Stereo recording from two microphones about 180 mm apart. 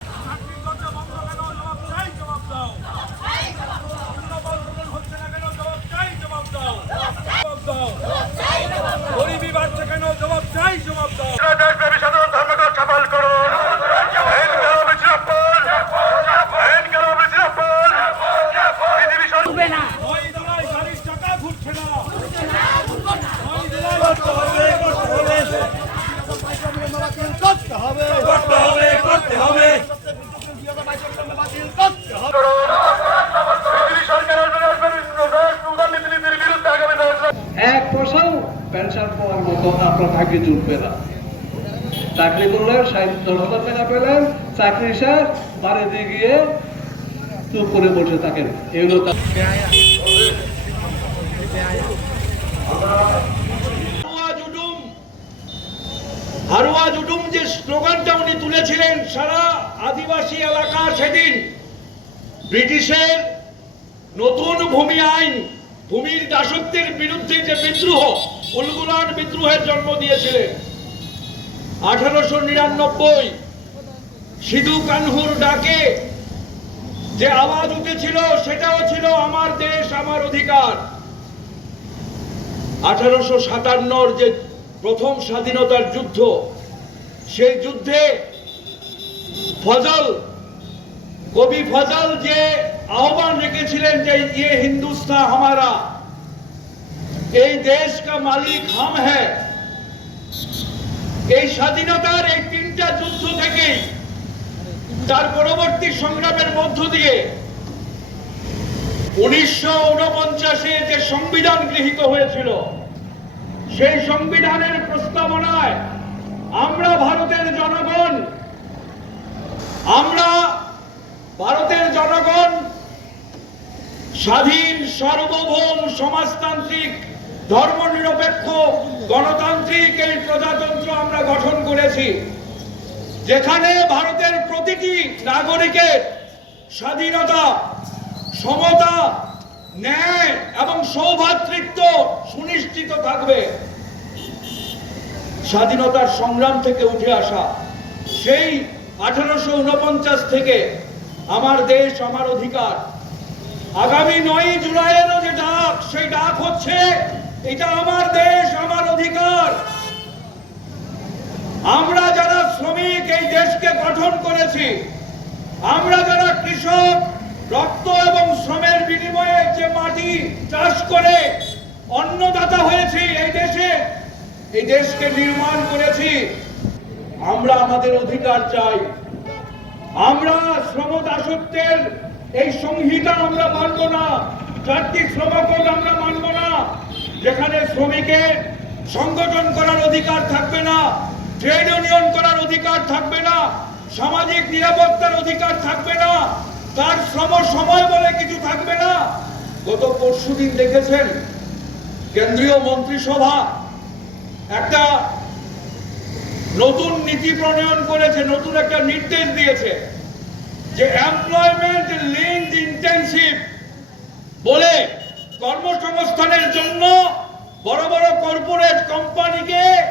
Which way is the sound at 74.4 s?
45° right (ahead or behind).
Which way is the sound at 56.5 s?
45° right (ahead or behind).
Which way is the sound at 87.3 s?
40° right (ahead or behind).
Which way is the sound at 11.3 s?
10° left (ahead or behind).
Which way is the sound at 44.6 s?
60° right (ahead or behind).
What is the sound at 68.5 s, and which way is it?
A man's voice, 45° right (ahead or behind).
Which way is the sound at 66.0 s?
45° right (ahead or behind).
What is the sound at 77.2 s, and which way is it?
A man's voice, 40° right (ahead or behind).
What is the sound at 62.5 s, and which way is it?
A man's voice, 40° right (ahead or behind).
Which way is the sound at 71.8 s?
45° right (ahead or behind).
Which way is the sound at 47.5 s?
60° right (ahead or behind).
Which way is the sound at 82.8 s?
45° right (ahead or behind).